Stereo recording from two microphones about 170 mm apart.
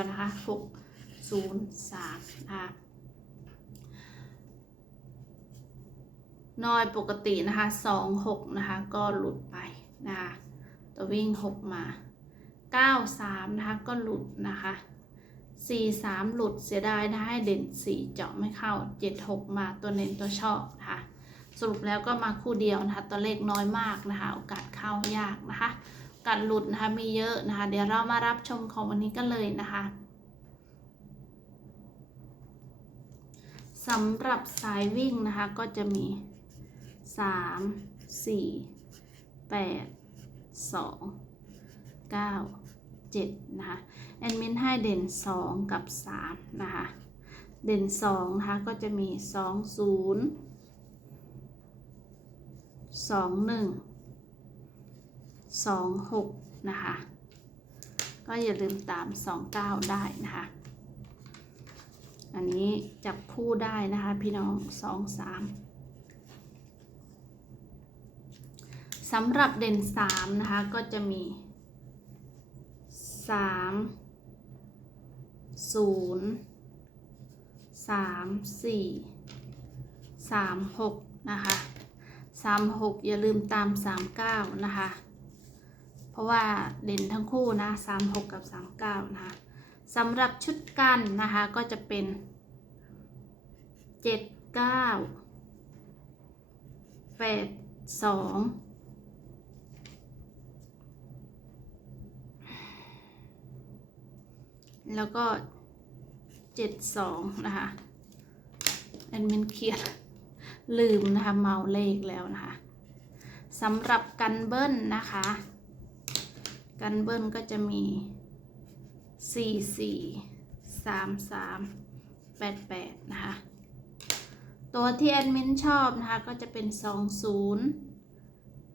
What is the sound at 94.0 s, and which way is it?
A woman's voice, 10° left (ahead or behind).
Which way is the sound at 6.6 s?
5° left (ahead or behind).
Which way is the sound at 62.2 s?
10° left (ahead or behind).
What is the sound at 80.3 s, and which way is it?
A woman's voice, 10° left (ahead or behind).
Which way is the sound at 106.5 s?
10° left (ahead or behind).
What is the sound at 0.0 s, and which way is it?
A woman's voice, 5° left (ahead or behind).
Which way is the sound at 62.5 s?
10° left (ahead or behind).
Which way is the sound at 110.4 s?
5° left (ahead or behind).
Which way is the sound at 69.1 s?
5° left (ahead or behind).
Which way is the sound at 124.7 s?
15° left (ahead or behind).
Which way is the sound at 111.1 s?
10° left (ahead or behind).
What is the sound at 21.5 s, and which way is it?
A woman's voice, centre (ahead or behind).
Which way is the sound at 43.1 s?
10° left (ahead or behind).